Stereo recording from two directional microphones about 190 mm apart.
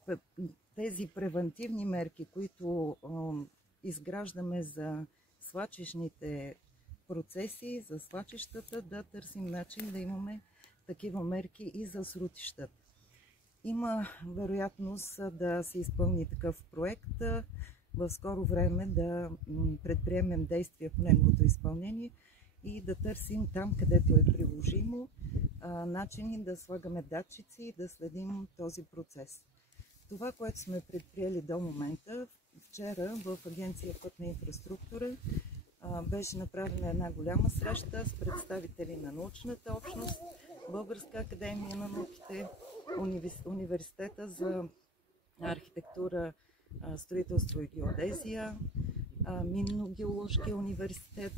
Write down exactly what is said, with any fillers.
тези превентивни мерки, които изграждаме за свлачищните процеси, за свлачищата, да търсим начин да имаме такива мерки и за срутищата. Има вероятност да се изпълни такъв проект, в скоро време да предприемем действия по неговото изпълнение и да търсим там, където е приложимо, начини да слагаме датчици и да следим този процес. Това, което сме предприели до момента, вчера в Агенция Пътна инфраструктура беше направена една голяма среща с представители на научната общност, Българска академия на науките, Университета за архитектура, строителство и геодезия, Минно-геоложкия университет,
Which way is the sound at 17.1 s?
10° left (ahead or behind).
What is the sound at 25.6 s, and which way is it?
Speech, 15° left (ahead or behind).